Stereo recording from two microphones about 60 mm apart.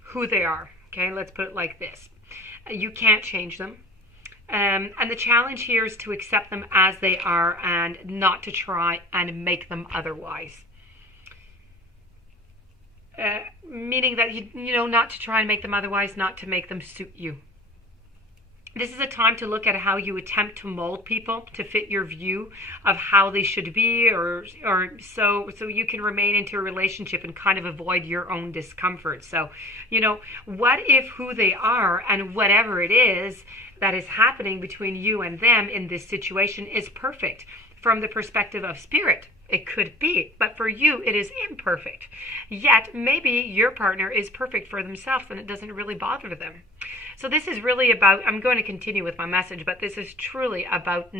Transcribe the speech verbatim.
who they are. Okay, let's put it like this. You can't change them. Um, and the challenge here is to accept them as they are and not to try and make them otherwise. Uh, meaning that, you, you know, not to try and make them otherwise, not to make them suit you. This is a time to look at how you attempt to mold people to fit your view of how they should be, or or so so you can remain into a relationship and kind of avoid your own discomfort. So, you know, what if who they are and whatever it is that is happening between you and them in this situation is perfect from the perspective of spirit? It could be, but for you, it is imperfect. Yet, maybe your partner is perfect for themselves and it doesn't really bother them. So this is really about, I'm going to continue with my message, but this is truly about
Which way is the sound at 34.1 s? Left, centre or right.
Right.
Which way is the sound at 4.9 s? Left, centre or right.
Right.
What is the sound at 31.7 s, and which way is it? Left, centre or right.
A woman's voice, right.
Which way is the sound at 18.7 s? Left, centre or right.
Right.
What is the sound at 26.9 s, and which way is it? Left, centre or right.
Speech, right.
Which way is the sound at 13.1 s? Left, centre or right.
Right.